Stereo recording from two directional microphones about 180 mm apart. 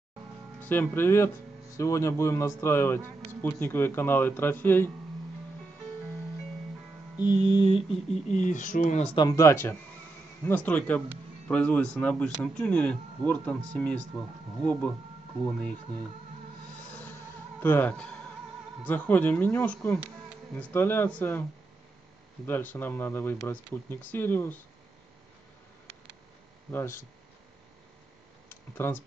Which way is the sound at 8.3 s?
45° left (ahead or behind).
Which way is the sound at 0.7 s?
10° left (ahead or behind).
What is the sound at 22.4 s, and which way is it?
A woman's voice, 10° left (ahead or behind).